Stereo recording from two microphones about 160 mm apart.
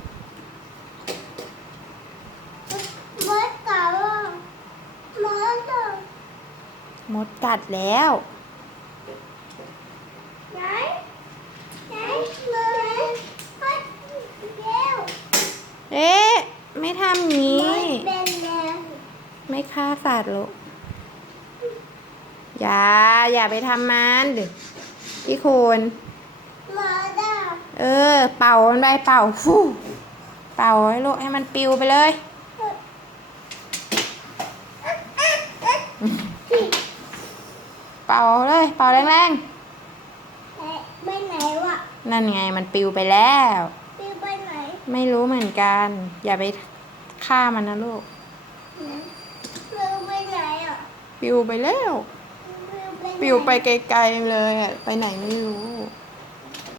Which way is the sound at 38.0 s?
15° left (ahead or behind).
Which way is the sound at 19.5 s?
10° left (ahead or behind).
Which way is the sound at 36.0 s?
20° left (ahead or behind).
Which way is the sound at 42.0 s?
15° left (ahead or behind).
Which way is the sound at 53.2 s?
10° left (ahead or behind).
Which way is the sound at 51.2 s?
15° left (ahead or behind).